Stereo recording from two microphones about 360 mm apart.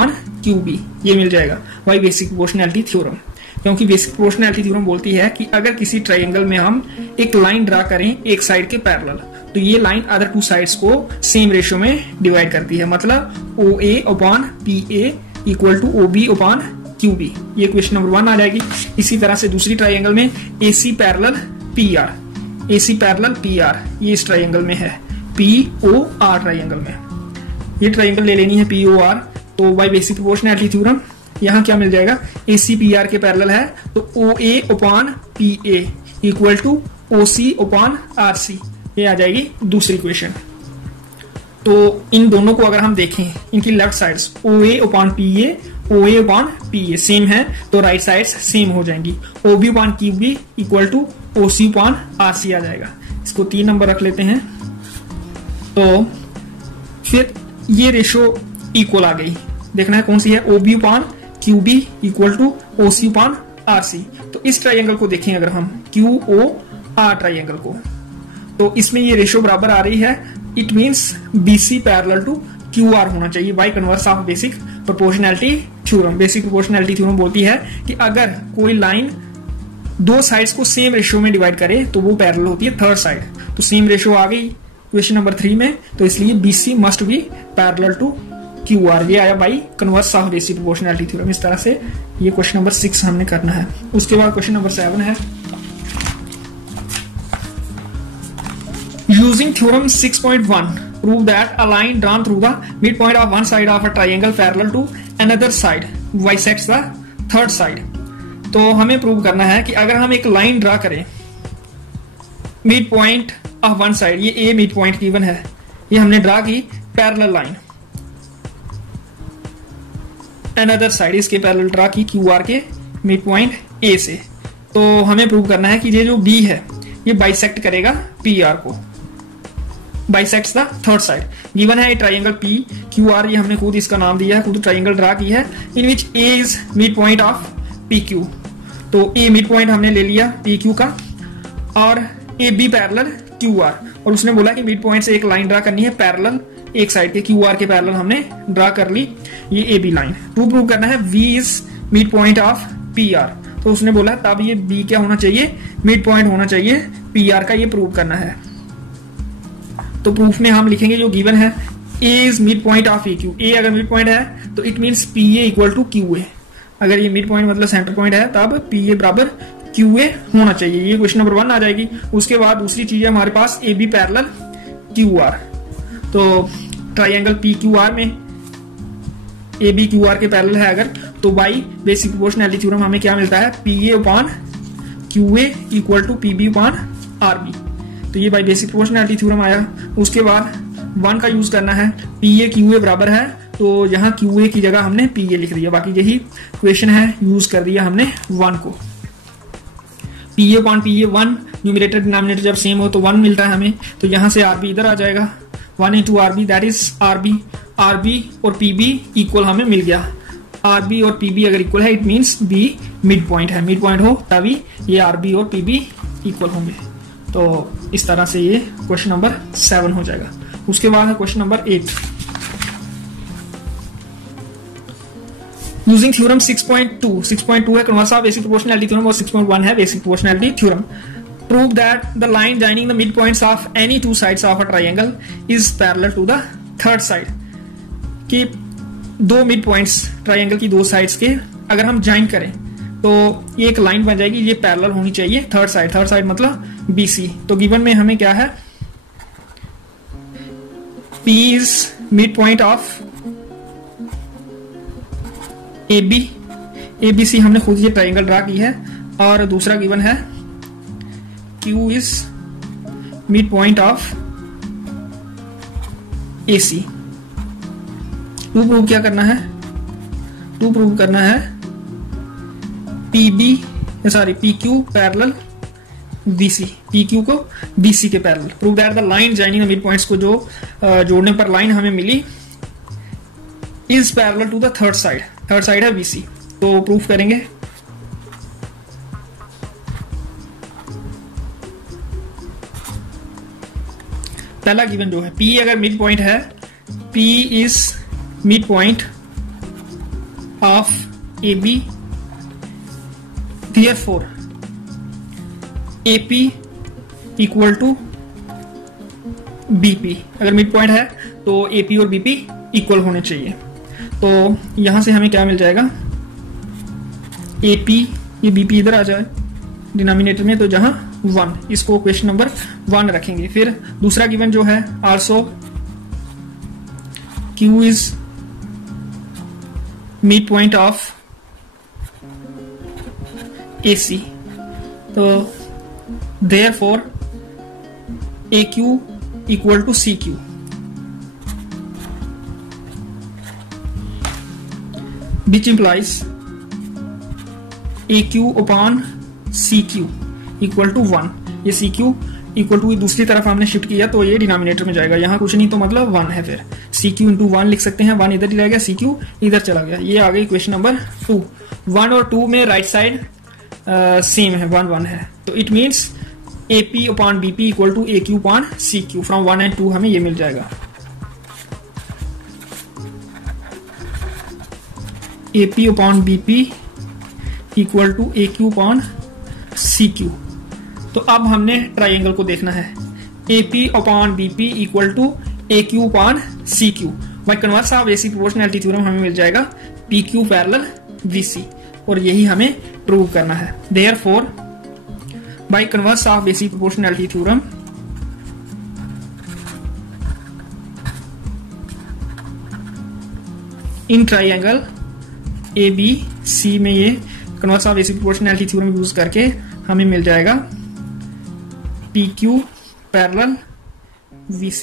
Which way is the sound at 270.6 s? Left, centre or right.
Right.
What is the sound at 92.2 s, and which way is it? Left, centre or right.
Speech, right.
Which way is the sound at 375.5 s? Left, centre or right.
Right.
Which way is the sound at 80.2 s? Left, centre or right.
Right.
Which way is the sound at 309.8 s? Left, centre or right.
Right.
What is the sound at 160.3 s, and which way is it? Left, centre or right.
Speech, right.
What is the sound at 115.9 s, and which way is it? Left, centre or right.
Speech, right.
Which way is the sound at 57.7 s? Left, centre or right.
Right.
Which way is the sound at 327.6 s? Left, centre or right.
Right.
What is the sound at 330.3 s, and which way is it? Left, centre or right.
Speech, right.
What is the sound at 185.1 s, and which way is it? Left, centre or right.
Speech, right.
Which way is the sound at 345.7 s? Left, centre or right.
Right.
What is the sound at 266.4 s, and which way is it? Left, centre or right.
Speech, right.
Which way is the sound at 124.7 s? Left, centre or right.
Right.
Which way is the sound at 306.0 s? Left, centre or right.
Right.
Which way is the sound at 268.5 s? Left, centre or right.
Right.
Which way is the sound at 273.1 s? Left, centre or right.
Right.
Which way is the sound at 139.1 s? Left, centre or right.
Right.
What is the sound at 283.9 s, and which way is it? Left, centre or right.
Speech, right.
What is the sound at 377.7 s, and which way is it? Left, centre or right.
Speech, right.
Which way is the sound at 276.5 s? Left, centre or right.
Right.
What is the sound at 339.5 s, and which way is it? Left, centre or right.
Speech, right.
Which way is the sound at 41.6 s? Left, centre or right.
Right.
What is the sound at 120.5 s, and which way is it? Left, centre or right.
Speech, right.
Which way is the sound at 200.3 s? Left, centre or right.
Right.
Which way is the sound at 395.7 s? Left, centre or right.
Right.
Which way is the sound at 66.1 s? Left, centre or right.
Right.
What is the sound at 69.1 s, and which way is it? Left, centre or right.
Speech, right.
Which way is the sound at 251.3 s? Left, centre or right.
Right.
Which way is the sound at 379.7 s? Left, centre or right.
Right.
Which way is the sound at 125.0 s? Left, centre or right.
Right.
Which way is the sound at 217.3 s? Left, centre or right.
Right.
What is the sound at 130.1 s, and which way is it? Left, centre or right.
Speech, right.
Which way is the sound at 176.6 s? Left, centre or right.
Right.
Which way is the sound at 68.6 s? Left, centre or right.
Right.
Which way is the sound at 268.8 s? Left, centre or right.
Right.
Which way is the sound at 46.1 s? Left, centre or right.
Right.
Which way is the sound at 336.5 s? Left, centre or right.
Right.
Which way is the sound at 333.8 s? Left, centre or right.
Right.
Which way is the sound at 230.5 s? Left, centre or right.
Right.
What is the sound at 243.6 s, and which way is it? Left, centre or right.
Speech, right.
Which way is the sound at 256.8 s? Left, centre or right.
Right.